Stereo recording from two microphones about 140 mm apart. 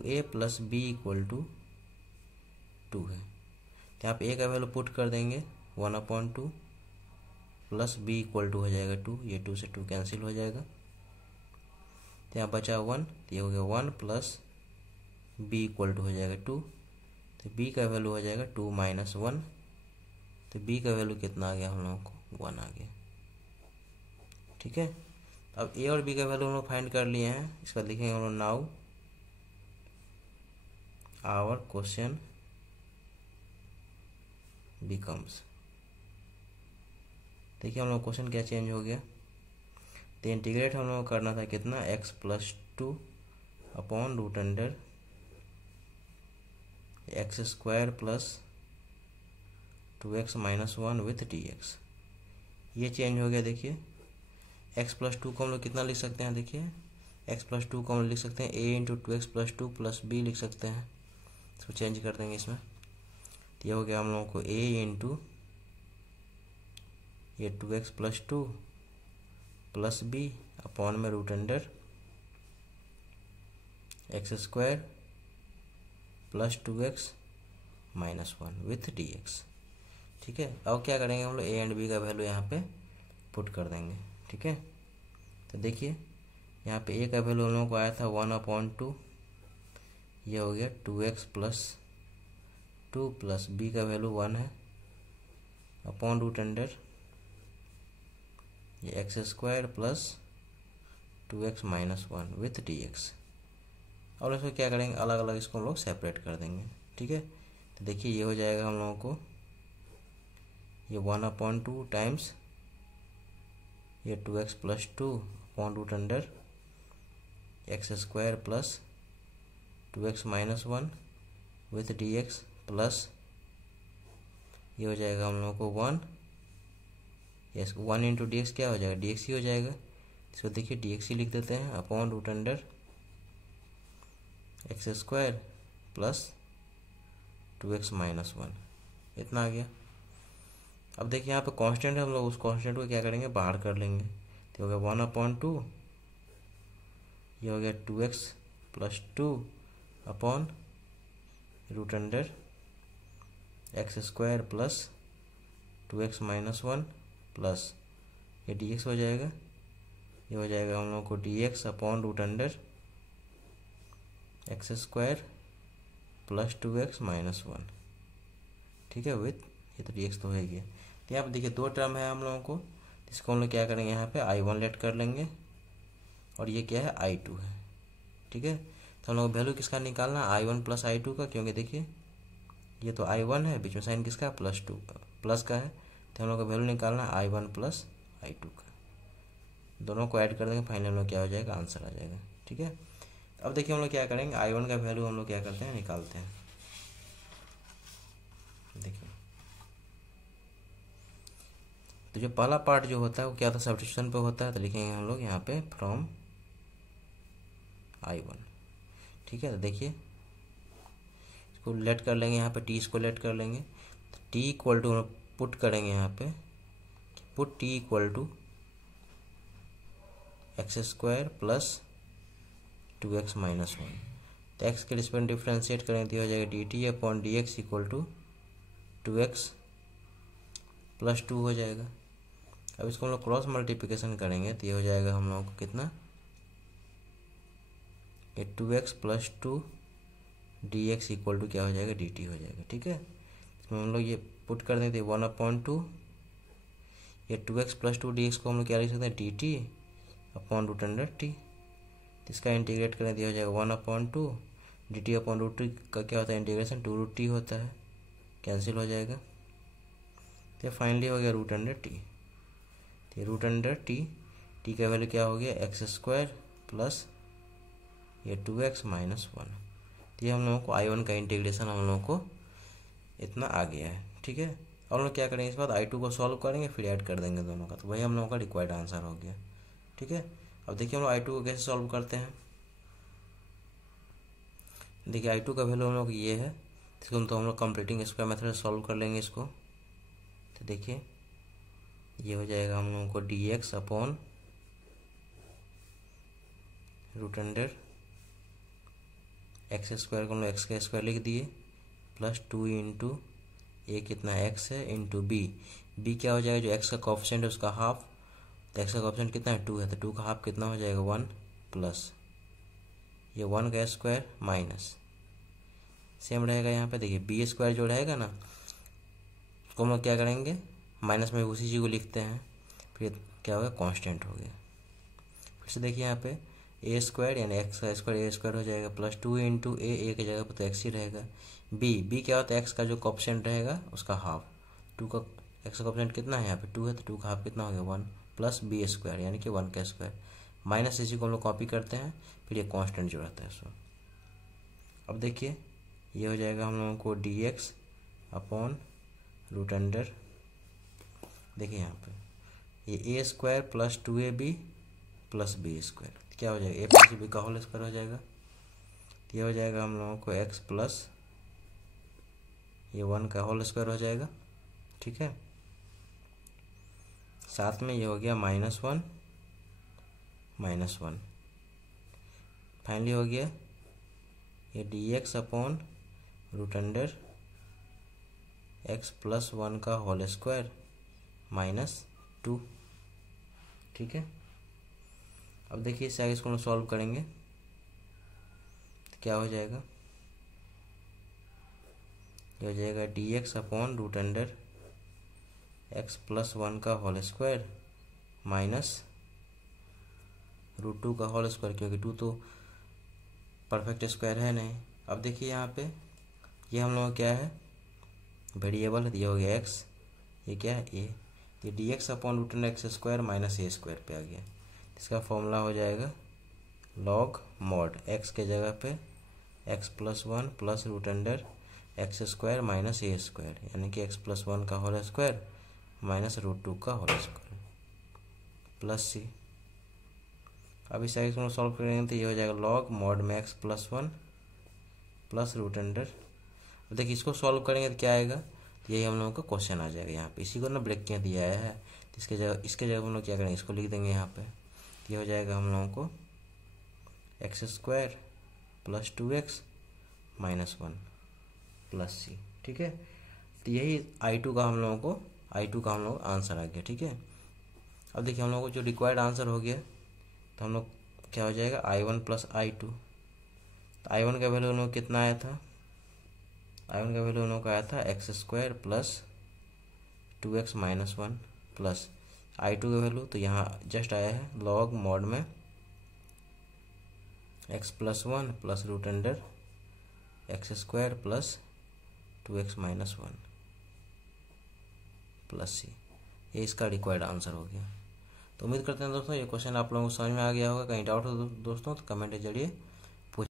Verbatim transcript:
A plus B equal to to है, तो आप ए का वैल्यू पुट कर देंगे one upon two plus B equal to हो जाएगा टू, ये टू से टू कैंसिल हो जाएगा, तो यहाँ बचा वन, तो ये हो गया one plus B equal to हो जाएगा टू, तो बी का वैल्यू हो जाएगा टू माइनस वन, तो बी का वैल्यू कितना आ गया हम लोगों को वन आ गया। ठीक है, अब ए और बी का वैल्यू हम लोग फाइंड कर लिए हैं, इसका लिखेंगे हम लोग नाउ आवर क्वेश्चन बिकम्स। देखिए हम लोग क्वेश्चन क्या चेंज हो गया, तो इंटीग्रेट हम लोग करना था कितना x plus two upon root under x square plus two x minus one with D x, ये चेंज हो गया। देखिए एक्स प्लस टू को हम लोग कितना लिख सकते हैं, देखिए एक्स प्लस टू को हम लिख सकते हैं ए into two x plus two plus B लिख सकते हैं, इसको चेंज कर देंगे इसमें, तो ये हो गया हम लोगों को ए इंटू ये to x plus two plus B upon में root under x square plus two x minus one with D x. ठीक है, अब क्या करेंगे हम लोग ए एंड बी का वैल्यू यहाँ पे पुट कर देंगे। ठीक है, तो देखिए यहाँ पे ए का वैल्यू हम लोगों को आया था वन अपॉन टू, ये हो गया to x plus two plus B का वैल्यू वन है अपॉन रूट अंडर ये x square plus two x minus one with D x. और इसको क्या करेंगे अलग अलग इसको हम लोग सेपरेट कर देंगे। ठीक है, तो देखिए ये हो जाएगा हम लोगों को ये वन अपॉन टू टाइम्स ये to x plus two upon root under x square plus two x minus one with D x plus ये हो जाएगा हम लोगों को one, yes one into D x क्या हो जाएगा डी एक्स ही हो जाएगा, इसको देखिए डी एक्स ही लिख देते हैं upon root under x square plus two x minus one, इतना आ गया। अब देखिए यहाँ पे कांस्टेंट है, हम लोग उस कांस्टेंट को क्या करेंगे बाहर कर लेंगे, तो हो गया वन अपॉन टू, ये हो गया to x plus two upon root under x square plus two x minus one plus ये डी एक्स हो जाएगा, ये हो जाएगा हम लोगों को D x upon root under x square plus two x minus one. ठीक है, विथ ये तो डी एक्स तो हो गया। तो यहाँ पे देखिए दो टर्म है हम लोगों को, इसको हम लोग क्या करेंगे यहाँ पे आई वन लेट कर लेंगे और ये क्या है आई टू है। ठीक है, तो हम लोग वैल्यू किसका निकालना I one plus I to का, क्योंकि देखिए ये तो आई वन है, बीच में साइन किसका प्लस टू प्लस का है, तो हम लोग का वैल्यू निकालना I one plus I to का, दोनों को ऐड कर देंगे, फाइनल में क्या हो जाएगा आंसर आ जाएगा। ठीक है, अब देखिए हम लोग क्या करेंगे आई वन का वैल्यू हम लोग क्या करते हैं निकालते हैं। देखिए तो जो पहला पार्ट जो होता है वो क्या होता है सब्स्टिट्यूशन पे होता है, तो लिखेंगे हम लोग यहाँ पे फ्रॉम आई वन। ठीक है, तो देखिए इसको लेट कर लेंगे यहाँ पे टी इसको लेट कर लेंगे, तो टी इक्वल टू पुट करेंगे यहाँ पे put T equal to x square plus two x minus one, तो एक्स के रिस्पेक्ट डिफ्रेंशिएट करेंगे तो हो जाएगा D T upon D x equal to to x plus two हो जाएगा। अब इसको हम लोग क्रॉस मल्टीप्लिकेशन करेंगे तो ये हो जाएगा हम लोगों को कितना ये to x plus two D x equal to क्या हो जाएगा डी टी हो जाएगा। ठीक है, इसमें हम लोग ये पुट कर देते वन अपॉन टू ये to x plus two D x को हम लोग क्या लिख सकते हैं D T upon root under T, इसका इंटीग्रेट करें तो हो जाएगा one upon two D T upon root T का क्या होता है इंटीग्रेशन टू रूट टी होता है, कैंसिल हो जाएगा, तो फाइनली हो गया रूट अंडर टी। तो रूट अंडर टी, टी का वैल्यू क्या हो गया एक्स स्क्वायर प्लस ये टू एक्स माइनस वन। तो ये हम लोगों को आई वन का इंटीग्रेशन हम लोगों को इतना आ गया है। ठीक है, और हम लोग क्या करेंगे इस बार आई टू को सॉल्व करेंगे फिर ऐड कर देंगे दोनों का, तो वही हम लोगों का रिक्वायर्ड आंसर हो गया। ठीक है, अब देखिए हम लोग आई टू को कैसे सॉल्व करते हैं। देखिए आई टू का वैल्यू हम लोग ये है, इसको तो हम लोग कंप्लीटिंग स्क्वायर मेथड से सॉल्व कर लेंगे इसको। तो देखिए ये हो जाएगा हम लोगों को D x upon root under x square को हम लोग एक्स का स्क्वायर लिख दिए प्लस टू इंटू ए कितना एक्स है इंटू बी, बी क्या हो जाएगा जो एक्स का कोएफिशिएंट है उसका हाफ, तो एक्स का कोएफिशिएंट कितना है टू है, तो टू का हाफ कितना हो जाएगा वन प्लस ये वन का स्क्वायर माइनस सेम रहेगा यहाँ पे। देखिए बी स्क्वायर जो रहेगा ना उसको हम लोग क्या करेंगे माइनस में उसी चीज़ को लिखते हैं, फिर क्या होगा कांस्टेंट हो गया। फिर से देखिए यहाँ पे ए स्क्वायर यानी एक्स का स्क्वायर ए स्क्वायर हो जाएगा प्लस टू इंटू ए, ए की जगह पर तो एक्स ही रहेगा। बी, बी क्या होता है एक्स का जो कोएफिशिएंट रहेगा उसका हाफ, टू का एक्स का कोएफिशिएंट कितना है यहाँ पे टू है, तो टू का हाफ कितना हो गया वन प्लस बी स्क्वायर यानी कि वन का स्क्वायर माइनस इसी को हम लोग कॉपी करते हैं, फिर ये कांस्टेंट जो रहता है सो। अब देखिए ये हो जाएगा हम लोगों को D x upon root under, देखिए यहाँ पे ये ए square plus two A B plus B square क्या हो जाएगा ए प्लस बी का होल स्क्वायर हो जाएगा। ये हो जाएगा हम लोगों को एक्स प्लस ये वन का होल स्क्वायर हो जाएगा। ठीक है, साथ में ये हो गया minus one minus one, finally हो गया ये D x upon root under x plus one का होल स्क्वायर माइनस टू। ठीक है, अब देखिए इस आगे इसको हम सॉल्व करेंगे तो क्या हो जाएगा, ये हो जाएगा D x upon root under x plus one का whole square minus root two का होल स्क्वायर, क्योंकि टू तो परफेक्ट स्क्वायर है नहीं। अब देखिए यहाँ पे ये हम लोग क्या है वेरिएबल है, ये हो गया एक्स, ये क्या है ए, ये D x upon root under x square minus ए स्क्वायर पे आ गया। इसका फॉर्मूला हो जाएगा लॉग मॉड एक्स के जगह पे x plus one plus root under x square minus ए स्क्वायर यानी कि एक्स प्लस वन का whole square minus root two का होल स्क्वायर प्लस सी। अब इस एक्स को सॉल्व करेंगे तो ये हो जाएगा लॉग मॉड में x plus one plus root under. अब देखिए इसको सॉल्व करेंगे तो क्या आएगा, यही हम लोगों का क्वेश्चन आ जाएगा यहाँ पे, इसी को ना ब्रेक किया दिया है, तो इसके जगह इसके जगह हम लोग क्या करेंगे इसको लिख देंगे यहाँ पे। ये हो जाएगा हम लोगों को x square plus two x minus one plus सी। ठीक है, तो यही आई टू का हम लोगों को आई टू का हम लोग आंसर आ गया। ठीक है, अब देखिए हम लोगों को जो रिक्वायर्ड आंसर हो गया तो हम लोग क्या हो जाएगा I one plus I to. तो आई वन का वैल्यू हम लोग कितना आया था, आई वन का वैल्यू हम लोग का आया था x square plus two x minus one plus I to का वैल्यू तो यहाँ जस्ट आया है लॉग मॉड में x plus one plus root under x square plus two x minus one plus सी, ये इसका रिक्वायर्ड आंसर हो गया। तो उम्मीद करते हैं दोस्तों ये क्वेश्चन आप लोगों को समझ में आ गया होगा। कहीं डाउट हो दोस्तों तो कमेंट के जरिए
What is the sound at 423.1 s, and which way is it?
Speech, 50° right (ahead or behind).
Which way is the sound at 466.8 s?
75° right (ahead or behind).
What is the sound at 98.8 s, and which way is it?
Speech, 60° right (ahead or behind).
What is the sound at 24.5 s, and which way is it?
A man's voice, 55° right (ahead or behind).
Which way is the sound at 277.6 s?
40° right (ahead or behind).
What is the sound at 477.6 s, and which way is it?
Speech, 55° right (ahead or behind).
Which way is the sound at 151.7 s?
50° right (ahead or behind).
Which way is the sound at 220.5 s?
50° right (ahead or behind).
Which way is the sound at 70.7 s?
55° right (ahead or behind).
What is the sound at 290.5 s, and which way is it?
Speech, 65° right (ahead or behind).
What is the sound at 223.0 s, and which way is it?
Speech, 45° right (ahead or behind).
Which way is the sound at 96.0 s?
60° right (ahead or behind).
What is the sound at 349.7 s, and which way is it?
A man's voice, 55° right (ahead or behind).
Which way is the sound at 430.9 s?
55° right (ahead or behind).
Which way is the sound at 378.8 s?
50° right (ahead or behind).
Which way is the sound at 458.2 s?
45° right (ahead or behind).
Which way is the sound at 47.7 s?
65° right (ahead or behind).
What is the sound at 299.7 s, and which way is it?
Speech, 65° right (ahead or behind).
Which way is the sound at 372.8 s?
55° right (ahead or behind).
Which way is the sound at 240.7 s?
55° right (ahead or behind).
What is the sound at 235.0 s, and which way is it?
A man's voice, 45° right (ahead or behind).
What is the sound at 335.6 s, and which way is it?
Speech, 40° right (ahead or behind).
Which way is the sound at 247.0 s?
55° right (ahead or behind).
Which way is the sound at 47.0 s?
65° right (ahead or behind).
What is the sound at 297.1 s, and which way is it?
Speech, 55° right (ahead or behind).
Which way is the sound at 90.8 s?
65° right (ahead or behind).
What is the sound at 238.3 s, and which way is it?
Speech, 55° right (ahead or behind).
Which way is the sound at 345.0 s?
60° right (ahead or behind).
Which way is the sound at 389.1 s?
65° right (ahead or behind).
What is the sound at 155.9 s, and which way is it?
Speech, 60° right (ahead or behind).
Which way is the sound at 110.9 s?
60° right (ahead or behind).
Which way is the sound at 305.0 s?
40° right (ahead or behind).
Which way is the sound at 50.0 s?
65° right (ahead or behind).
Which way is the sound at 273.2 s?
55° right (ahead or behind).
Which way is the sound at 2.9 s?
60° right (ahead or behind).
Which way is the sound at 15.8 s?
55° right (ahead or behind).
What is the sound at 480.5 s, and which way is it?
Speech, 55° right (ahead or behind).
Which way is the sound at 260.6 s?
60° right (ahead or behind).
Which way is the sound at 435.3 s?
60° right (ahead or behind).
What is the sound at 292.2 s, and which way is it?
Speech, 60° right (ahead or behind).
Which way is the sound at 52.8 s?
65° right (ahead or behind).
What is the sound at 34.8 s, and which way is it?
A man's voice, 65° right (ahead or behind).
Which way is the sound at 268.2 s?
60° right (ahead or behind).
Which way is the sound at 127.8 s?
55° right (ahead or behind).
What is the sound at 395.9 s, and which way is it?
Speech, 65° right (ahead or behind).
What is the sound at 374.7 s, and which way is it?
Speech, 55° right (ahead or behind).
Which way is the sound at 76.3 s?
55° right (ahead or behind).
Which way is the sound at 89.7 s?
65° right (ahead or behind).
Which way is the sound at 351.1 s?
50° right (ahead or behind).